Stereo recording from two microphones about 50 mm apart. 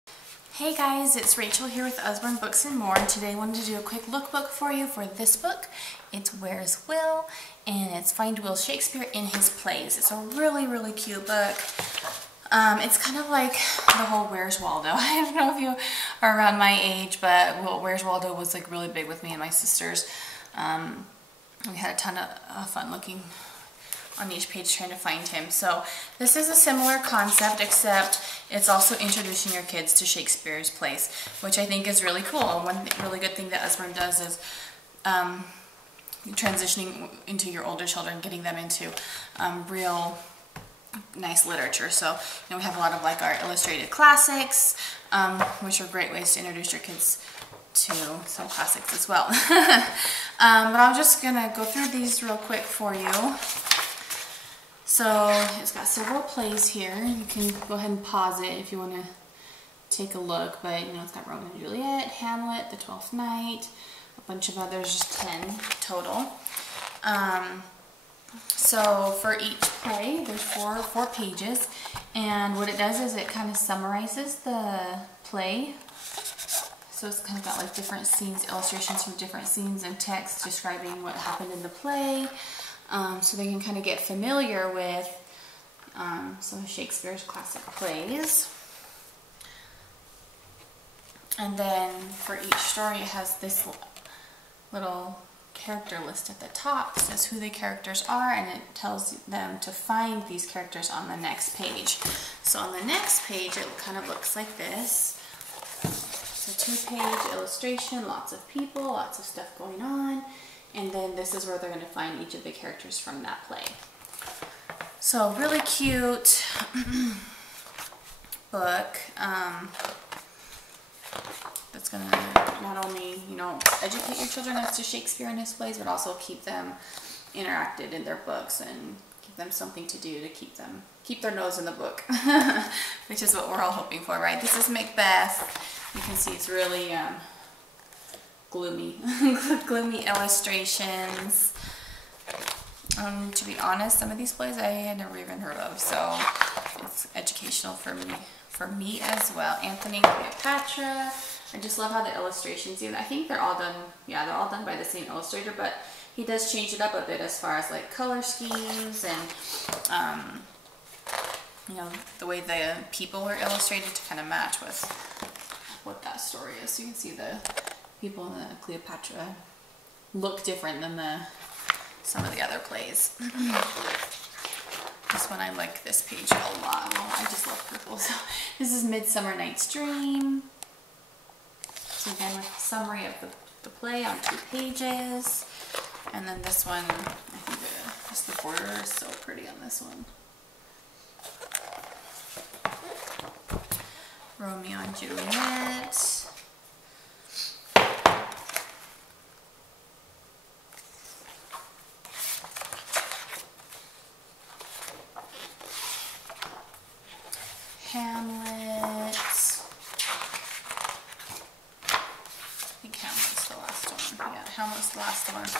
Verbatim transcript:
Hey guys, it's Rachel here with Usborne Books and More, and today I wanted to do a quick lookbook for you for this book. It's Where's Will, and it's Find Will Shakespeare in His Plays. It's a really, really cute book. Um, it's kind of like the whole Where's Waldo. I don't know if you are around my age, but well, Where's Waldo was like really big with me and my sisters. Um, we had a ton of uh, fun looking on each page trying to find him. So this is a similar concept, except it's also introducing your kids to Shakespeare's plays, which I think is really cool. One really good thing that Usborne does is um, transitioning into your older children, getting them into um, real nice literature. So, you know, we have a lot of like our illustrated classics, um, which are great ways to introduce your kids to some classics as well. um, but I'm just gonna go through these real quick for you. So it's got several plays here. You can go ahead and pause it if you want to take a look. But you know, it's got Romeo and Juliet, Hamlet, The Twelfth Night, a bunch of others, just ten total. Um, so for each play, there's four four pages, and what it does is it kind of summarizes the play. So it's kind of got like different scenes, illustrations from different scenes, and text describing what happened in the play. Um, so they can kind of get familiar with um, some of Shakespeare's classic plays. And then for each story it has this little character list at the top. It says who the characters are, and it tells them to find these characters on the next page. So on the next page it kind of looks like this. It's a two-page illustration, lots of people, lots of stuff going on. And then this is where they're going to find each of the characters from that play. So really cute book um, that's going to not only, you know, educate your children as to Shakespeare and his plays, but also keep them interacted in their books and give them something to do to keep them keep their nose in the book, which is what we're all hoping for, right? This is Macbeth. You can see it's really um, gloomy, gloomy illustrations. Um, to be honest, some of these plays I had never even heard of, so it's educational for me, for me as well. Anthony and Cleopatra. I just love how the illustrations, I think they're all done, yeah, they're all done by the same illustrator, but he does change it up a bit as far as like color schemes and, um, you know, the way the people were illustrated to kind of match with what that story is. So you can see the people in the Cleopatra look different than the some of the other plays. This one, I like this page a lot. Well, I just love purple. So this is Midsummer Night's Dream. So again, with a summary of the, the play on two pages. And then this one, I think the, just the border is so pretty on this one. Romeo and Juliet. Hamlet. I think Hamlet's the last one. Yeah, Hamlet's the last one.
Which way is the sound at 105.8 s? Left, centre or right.
Centre.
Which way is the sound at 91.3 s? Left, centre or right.
Centre.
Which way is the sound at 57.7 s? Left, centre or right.
Right.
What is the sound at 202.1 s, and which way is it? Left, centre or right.
Rub, centre.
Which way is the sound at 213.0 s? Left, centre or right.
Centre.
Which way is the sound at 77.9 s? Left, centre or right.
Centre.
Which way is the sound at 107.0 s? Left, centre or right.
Centre.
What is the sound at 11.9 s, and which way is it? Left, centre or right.
Dog, centre.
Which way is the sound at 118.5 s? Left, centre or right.
Centre.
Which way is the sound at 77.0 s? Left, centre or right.
Centre.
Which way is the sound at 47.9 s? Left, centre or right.
Centre.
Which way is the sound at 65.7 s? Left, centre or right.
Centre.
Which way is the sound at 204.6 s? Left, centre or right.
Centre.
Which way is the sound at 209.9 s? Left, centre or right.
Centre.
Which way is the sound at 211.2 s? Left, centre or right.
Centre.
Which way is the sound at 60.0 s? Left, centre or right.
Centre.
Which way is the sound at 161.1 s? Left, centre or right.
Centre.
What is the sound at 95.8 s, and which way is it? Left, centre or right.
A woman's voice, centre.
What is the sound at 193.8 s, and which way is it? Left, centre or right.
Speech, centre.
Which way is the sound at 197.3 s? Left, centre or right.
Centre.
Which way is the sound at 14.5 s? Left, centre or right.
Centre.